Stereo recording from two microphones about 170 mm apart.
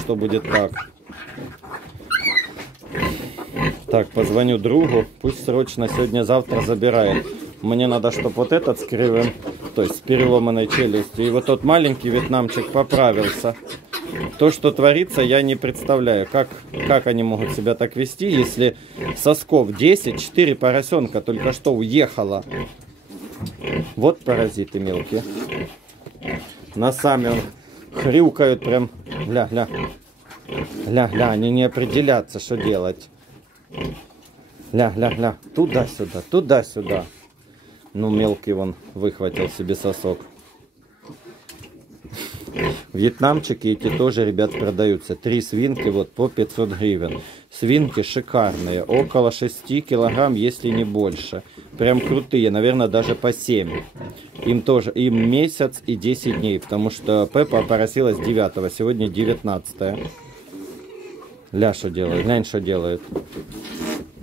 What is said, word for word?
что будет так. Так, позвоню другу, пусть срочно сегодня-завтра забирает. Мне надо, чтобы вот этот с кривым, то есть с переломанной челюстью, и вот тот маленький вьетнамчик поправился. То, что творится, я не представляю, как, как они могут себя так вести, если сосков десять, четыре поросенка только что уехало. Вот паразиты мелкие. Носами он хрюкают прям. Гля, гля. Гля, гля, они не определятся, что делать. Гля, гля, гля. Туда-сюда, туда-сюда. Ну, мелкий вон выхватил себе сосок. Вьетнамчики эти тоже, ребят, продаются. Три свинки вот по пятьсот гривен. Свинки шикарные. Около шести килограмм, если не больше. Прям крутые. Наверное, даже по семь. Им тоже, им месяц и десять дней. Потому что Пеппа опоросилась девятого. Сегодня девятнадцатое. Ля, что делает? Глянь, что делает.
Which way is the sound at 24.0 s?
25° right (ahead or behind).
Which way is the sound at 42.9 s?
20° right (ahead or behind).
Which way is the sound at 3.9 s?
40° right (ahead or behind).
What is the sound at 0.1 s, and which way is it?
Speech, 40° right (ahead or behind).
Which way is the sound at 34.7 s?
25° right (ahead or behind).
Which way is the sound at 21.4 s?
35° right (ahead or behind).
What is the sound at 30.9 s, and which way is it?
Speech, 25° right (ahead or behind).